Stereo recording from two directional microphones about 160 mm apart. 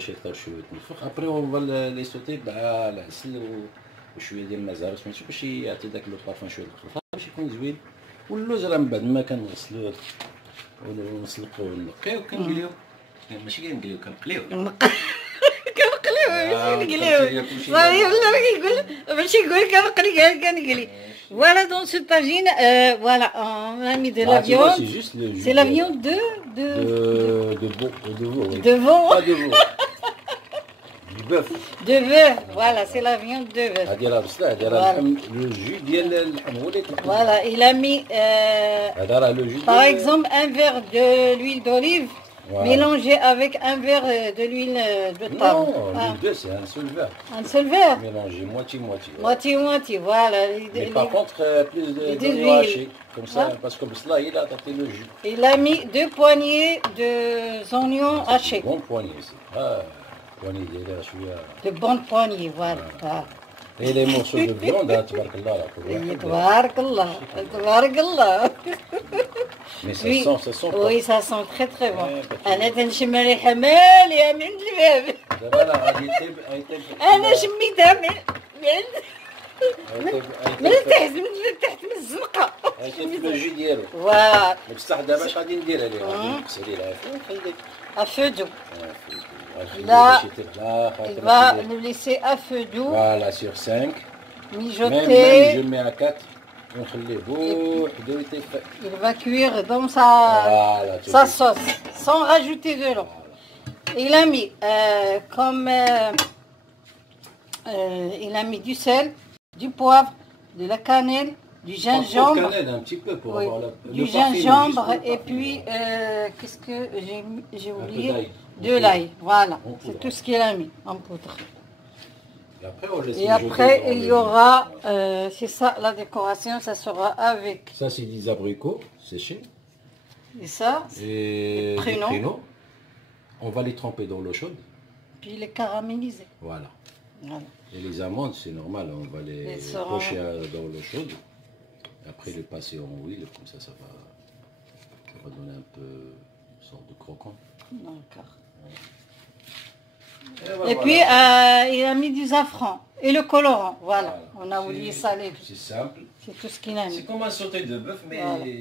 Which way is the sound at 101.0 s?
5° right (ahead or behind).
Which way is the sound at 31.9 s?
5° right (ahead or behind).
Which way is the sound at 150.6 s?
Centre (ahead or behind).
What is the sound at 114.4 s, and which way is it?
Speech, centre (ahead or behind).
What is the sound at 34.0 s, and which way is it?
Speech, 35° right (ahead or behind).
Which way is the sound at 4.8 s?
35° right (ahead or behind).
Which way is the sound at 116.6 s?
5° left (ahead or behind).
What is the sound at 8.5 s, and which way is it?
Speech, 25° right (ahead or behind).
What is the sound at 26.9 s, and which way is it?
Music, 25° right (ahead or behind).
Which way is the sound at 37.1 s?
5° right (ahead or behind).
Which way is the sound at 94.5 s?
5° right (ahead or behind).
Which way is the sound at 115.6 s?
15° left (ahead or behind).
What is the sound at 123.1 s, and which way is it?
Speech, centre (ahead or behind).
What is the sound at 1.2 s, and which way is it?
Speech, 35° right (ahead or behind).